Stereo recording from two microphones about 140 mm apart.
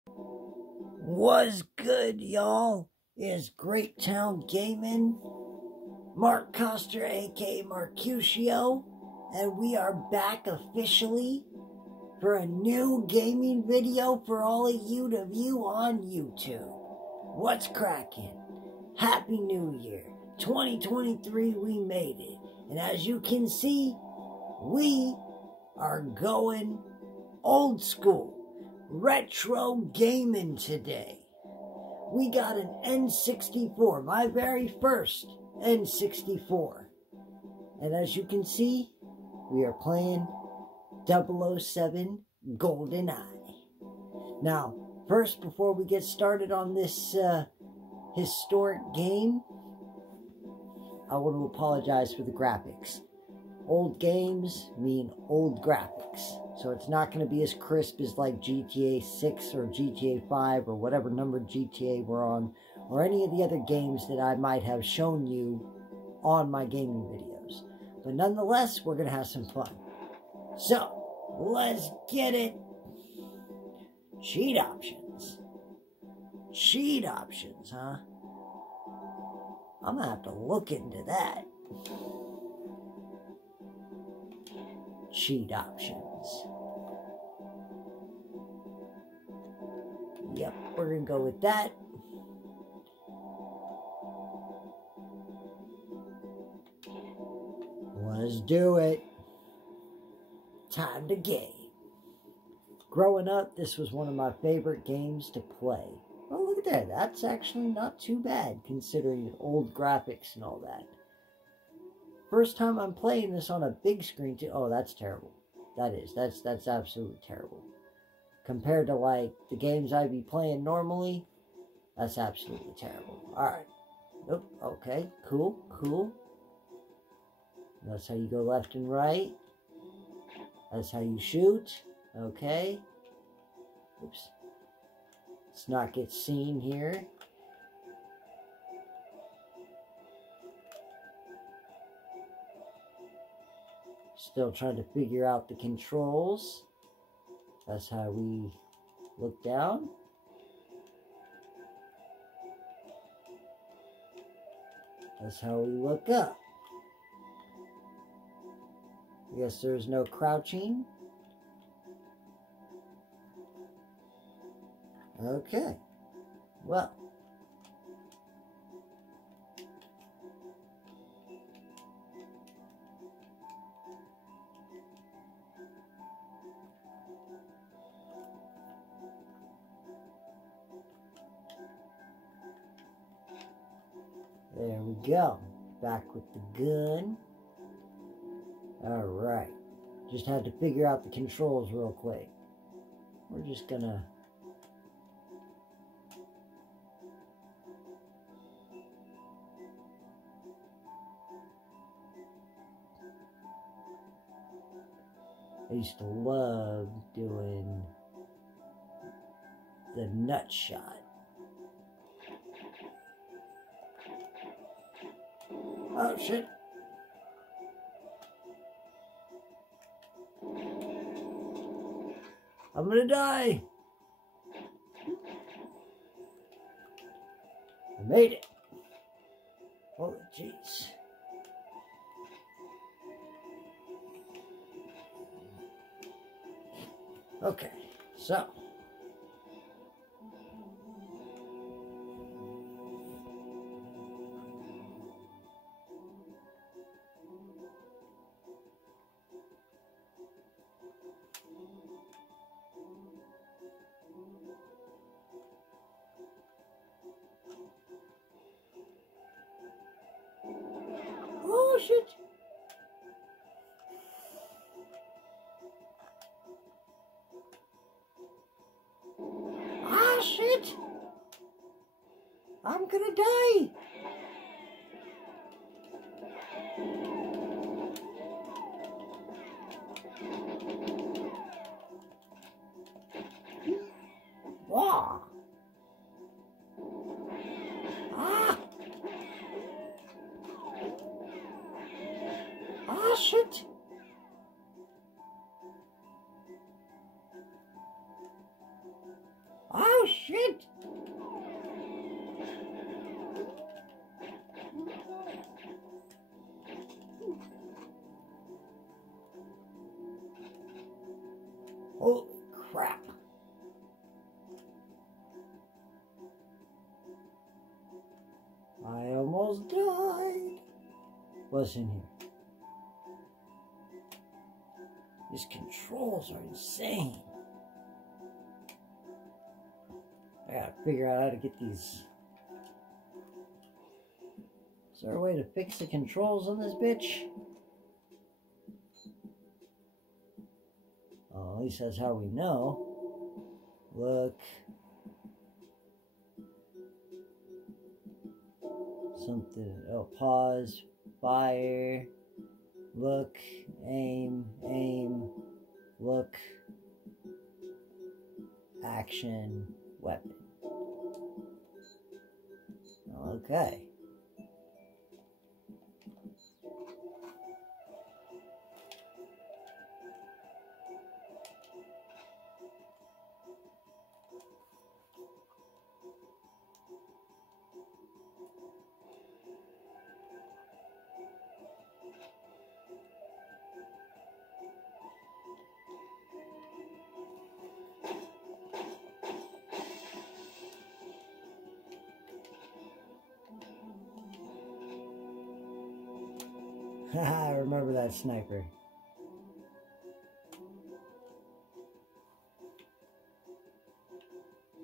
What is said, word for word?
Was good, y'all? It's Great Town Gaming. Mark Koster, aka Marcusio, and we are back officially for a new gaming video for all of you to view on YouTube. What's cracking? Happy New Year. twenty twenty-three, we made it. And as you can see, we are going old school, retro gaming today. We got an N sixty-four, my very first N sixty-four. And as you can see, we are playing double oh seven GoldenEye. Now, first, before we get started on this uh, historic game, I want to apologize for the graphics. Old games mean old graphics. So it's not going to be as crisp as like G T A six or G T A five or whatever number G T A we're on, or any of the other games that I might have shown you on my gaming videos. But nonetheless, we're going to have some fun. So, let's get it. Cheat options. Cheat options, huh? I'm going to have to look into that. Cheat options. Yep, we're going to go with that. Let's do it. Time to game. Growing up, this was one of my favorite games to play. Oh, look at that. That's actually not too bad, considering the old graphics and all that. First time I'm playing this on a big screen, too. Oh, that's terrible. That is. That's, that's absolutely terrible. Compared to, like, the games I'd be playing normally, that's absolutely terrible. Alright. Nope. Okay. Cool. Cool. That's how you go left and right. That's how you shoot. Okay. Oops. Let's not get seen here. Still trying to figure out the controls. That's how we look down. That's how we look up. I guess there's no crouching. Okay. Well. There we go. Back with the gun. Alright. Just had to figure out the controls real quick. We're just gonna... I used to love doing the nut shot. Oh, shit. I'm gonna die. I made it. Oh, jeez. Okay, so. Oh, shit. Ah, shit. I'm gonna die. Wow. Ah. Ah, shit. Oh, shit. Holy crap. I almost died. What's in here? These controls are insane. I gotta figure out how to get these. Is there a way to fix the controls on this bitch? Oh, at least that's how we know. Look. Something. Oh, pause. Fire. Look. Aim. Aim. Look. Action. Weapon. Okay. I remember that sniper.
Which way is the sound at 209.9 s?
20° right (ahead or behind).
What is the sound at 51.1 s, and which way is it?
Speech, 25° right (ahead or behind).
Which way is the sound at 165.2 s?
35° right (ahead or behind).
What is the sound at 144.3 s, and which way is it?
Speech, 25° right (ahead or behind).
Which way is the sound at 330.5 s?
50° right (ahead or behind).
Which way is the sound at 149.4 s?
30° right (ahead or behind).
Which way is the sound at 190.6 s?
35° right (ahead or behind).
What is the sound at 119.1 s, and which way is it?
Speech, 25° right (ahead or behind).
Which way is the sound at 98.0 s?
25° right (ahead or behind).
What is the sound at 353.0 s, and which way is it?
Speech, 60° right (ahead or behind).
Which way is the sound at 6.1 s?
25° right (ahead or behind).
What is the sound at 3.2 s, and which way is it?
Speech, 55° right (ahead or behind).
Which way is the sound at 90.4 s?
25° right (ahead or behind).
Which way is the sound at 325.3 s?
50° right (ahead or behind).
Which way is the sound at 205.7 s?
25° right (ahead or behind).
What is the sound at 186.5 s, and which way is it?
Speech, 25° right (ahead or behind).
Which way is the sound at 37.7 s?
30° right (ahead or behind).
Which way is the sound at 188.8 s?
35° right (ahead or behind).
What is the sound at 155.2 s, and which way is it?
Speech, 30° right (ahead or behind).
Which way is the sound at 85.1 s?
25° right (ahead or behind).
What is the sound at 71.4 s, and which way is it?
Speech, 45° right (ahead or behind).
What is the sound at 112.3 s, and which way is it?
Speech, 25° right (ahead or behind).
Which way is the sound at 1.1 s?
15° right (ahead or behind).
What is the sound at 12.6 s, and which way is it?
Speech, 30° right (ahead or behind).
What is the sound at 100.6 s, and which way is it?
Speech, 25° right (ahead or behind).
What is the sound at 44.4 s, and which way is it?
Speech, 25° right (ahead or behind).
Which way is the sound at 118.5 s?
30° right (ahead or behind).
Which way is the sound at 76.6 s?
25° right (ahead or behind).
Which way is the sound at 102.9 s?
20° right (ahead or behind).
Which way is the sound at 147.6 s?
30° right (ahead or behind).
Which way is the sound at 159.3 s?
30° right (ahead or behind).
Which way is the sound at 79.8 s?
30° right (ahead or behind).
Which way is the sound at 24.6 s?
30° right (ahead or behind).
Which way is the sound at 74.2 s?
45° right (ahead or behind).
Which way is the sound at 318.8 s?
45° right (ahead or behind).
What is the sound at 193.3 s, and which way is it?
Speech, 30° right (ahead or behind).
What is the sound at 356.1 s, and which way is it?
Speech, 60° right (ahead or behind).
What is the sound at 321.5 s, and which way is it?
Speech, 45° right (ahead or behind).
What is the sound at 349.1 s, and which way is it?
Speech, 65° right (ahead or behind).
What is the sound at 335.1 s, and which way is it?
Speech, 65° right (ahead or behind).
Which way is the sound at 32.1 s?
30° right (ahead or behind).